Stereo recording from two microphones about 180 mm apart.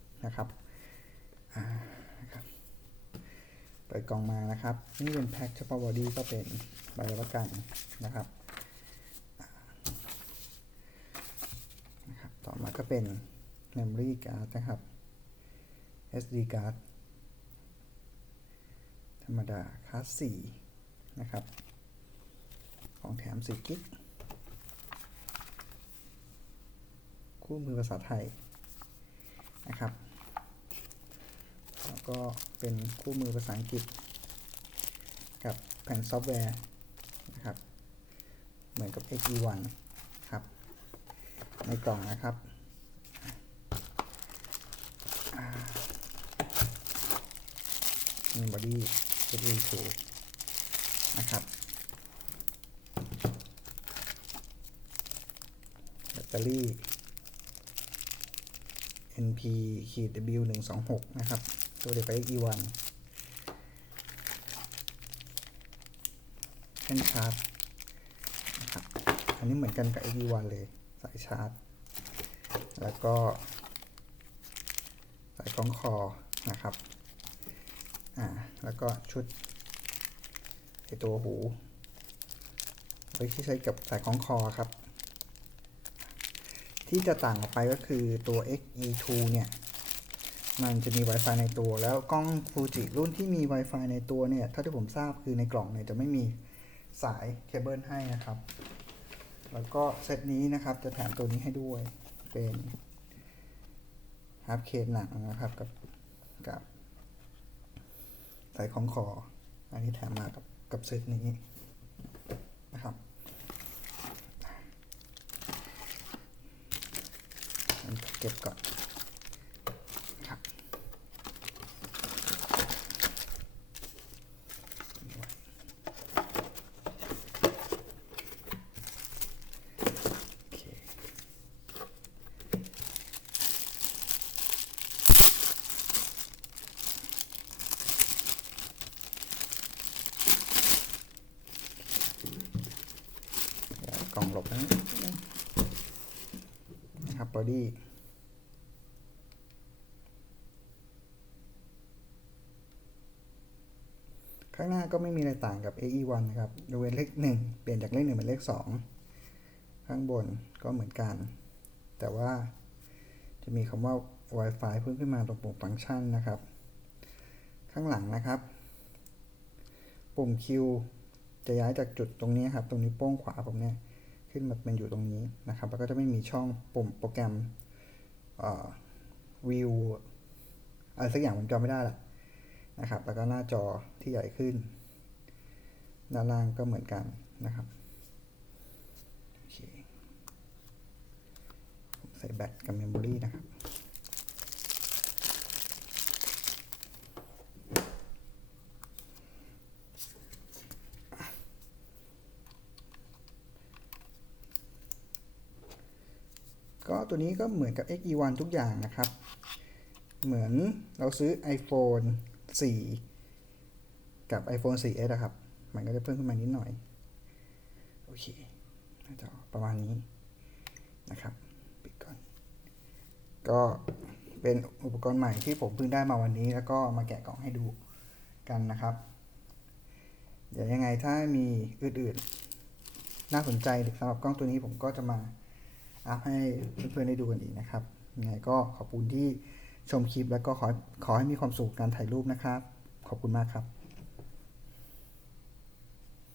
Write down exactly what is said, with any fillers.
นะครับอ่านะครับเปิดกล่องมานะครับนี่เป็นแพ็คเฉพาะบอดี้ก็เป็นใบรับประกันนะครับนะครับต่อมาก็เป็น Memory Card นะครับ เอส ดี Card ธรรมดาคลาสสี่นะครับของแถมสี่กิกคู่มือภาษาไทยนะครับแล้วก็เป็นคู่มือภาษาอังกฤษกับแผ่นซอฟต์แวร์นะครับเหมือนกับ เอ็กซ์ อี วัน ครับในกล่องนะครับมีบอดี้ เอส อี ทู นะครับแบตเตอรี่ เอ็น พี ดับเบิลยู หนึ่งสองหก นะครับตัวเดียวกับ เอ็กซ์ อี วัน แท่นชาร์จนะครับอันนี้เหมือนกันกับ เอ็กซ์ อี วัน เลยสายชาร์จแล้วก็สายคล้องคอนะครับอ่าแล้วก็ชุดไอตัวหูไว้ที่ใช้กับสายคล้องคอครับที่จะต่างออกไปก็คือตัว เอ็กซ์ อี ทู เนี่ยมันจะมี Wi-Fi ในตัวแล้วกล้อง Fuji รุ่นที่มี Wi-Fi ในตัวเนี่ยเท่าที่ผมทราบคือในกล่องเนี่ยจะไม่มีสายเคเบิลให้นะครับแล้วก็เซตนี้นะครับจะแถมตัวนี้ให้ด้วยเป็นฮาร์ปเคสหนังนะครับกับกับสายคล้องคออันนี้แถมมากับกับเซตนี้นะครับเก็บก่อนครับโอเคกล่องหลบนะนะครับบอดี้ข้างหน้าก็ไม่มีอะไรต่างกับ เอ็กซ์ อี วัน นะครับยกเว้นเลขหนึ่งเปลี่ยนจากเลขหนึ่งเป็นเลขสองข้างบนก็เหมือนกันแต่ว่าจะมีคำว่า Wi-Fi เพิ่มขึ้นมาตรงปุ่มฟังก์ชันนะครับข้างหลังนะครับปุ่ม Q จะย้ายจากจุดตรงนี้ครับตรงนี้วโป้งขวาผมเนี่ยขึ้นมาเป็นอยู่ตรงนี้นะครับแล้วก็จะไม่มีช่องปุ่มโปรแกรมวิวอะไรสักอย่างผมจำไม่ได้ละนะครับแล้วก็หน้าจอที่ใหญ่ขึ้นด้านล่างก็เหมือนกันนะครับโอเคผมใส่แบตกับเมมโมรี่นะครับก็ตัวนี้ก็เหมือนกับ เอ็กซ์ อี วัน ทุกอย่างนะครับเหมือนเราซื้อ iPhone สี่กับ iPhone โฟร์ เอส นะครับมันก็จะเพิ่มขึ้นมานิดหน่อยโอเคหน้าจอประมาณนี้นะครับปิดก่อนก็เป็นอุปกรณ์ใหม่ที่ผมเพิ่งได้มาวันนี้แล้วก็มาแกะกล่องให้ดูกันนะครับเดี๋ยวยังไงถ้ามีอื่นๆน่าสนใจสำหรับกล้องตัวนี้ผมก็จะมาอัพให้เพื่อนๆได้ดูกันอีกนะครับยังไงก็ขอบคุณที่ชมคลิปแล้วก็ขอขอให้มีความสุขการถ่ายรูปนะครับขอบคุณมากครับ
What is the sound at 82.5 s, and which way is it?
Crumpling, 20° left (ahead or behind).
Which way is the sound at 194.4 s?
20° left (ahead or behind).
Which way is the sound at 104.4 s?
10° right (ahead or behind).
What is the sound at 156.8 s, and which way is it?
Speech, 10° right (ahead or behind).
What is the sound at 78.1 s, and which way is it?
Speech, 10° right (ahead or behind).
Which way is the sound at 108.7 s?
10° right (ahead or behind).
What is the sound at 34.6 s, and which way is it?
Crumpling, 25° left (ahead or behind).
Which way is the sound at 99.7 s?
10° right (ahead or behind).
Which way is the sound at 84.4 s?
5° right (ahead or behind).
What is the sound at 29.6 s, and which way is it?
Dog, 15° right (ahead or behind).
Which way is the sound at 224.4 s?
5° right (ahead or behind).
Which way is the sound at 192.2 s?
5° right (ahead or behind).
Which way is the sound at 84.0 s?
15° left (ahead or behind).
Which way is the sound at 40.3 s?
10° right (ahead or behind).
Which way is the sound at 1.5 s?
5° right (ahead or behind).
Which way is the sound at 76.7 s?
Centre (ahead or behind).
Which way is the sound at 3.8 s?
10° right (ahead or behind).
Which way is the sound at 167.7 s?
10° right (ahead or behind).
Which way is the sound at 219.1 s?
10° right (ahead or behind).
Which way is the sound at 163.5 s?
5° right (ahead or behind).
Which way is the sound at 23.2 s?
15° right (ahead or behind).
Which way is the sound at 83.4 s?
5° right (ahead or behind).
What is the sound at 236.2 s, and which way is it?
Speech, 20° right (ahead or behind).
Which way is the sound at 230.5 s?
10° right (ahead or behind).